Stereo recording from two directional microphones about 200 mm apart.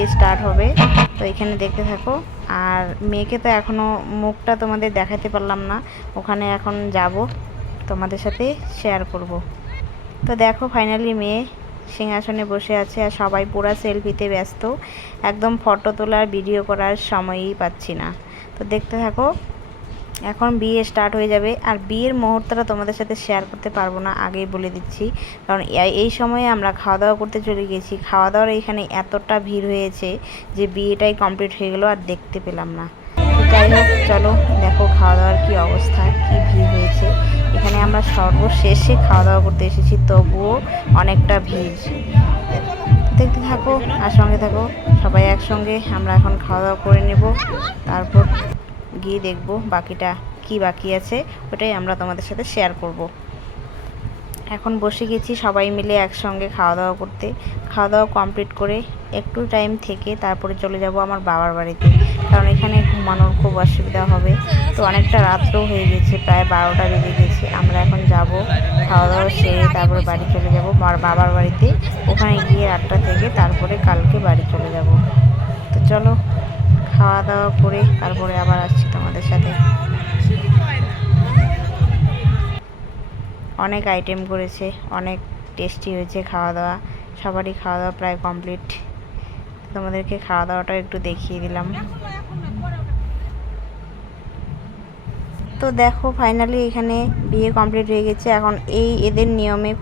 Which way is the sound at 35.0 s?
20° left (ahead or behind).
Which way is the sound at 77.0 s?
20° left (ahead or behind).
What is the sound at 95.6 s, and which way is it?
Speech, 25° left (ahead or behind).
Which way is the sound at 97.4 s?
20° left (ahead or behind).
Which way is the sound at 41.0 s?
20° left (ahead or behind).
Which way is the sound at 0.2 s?
20° left (ahead or behind).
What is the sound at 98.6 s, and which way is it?
Speech, 50° left (ahead or behind).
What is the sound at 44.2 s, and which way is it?
A woman's voice, 20° left (ahead or behind).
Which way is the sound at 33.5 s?
35° left (ahead or behind).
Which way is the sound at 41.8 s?
40° left (ahead or behind).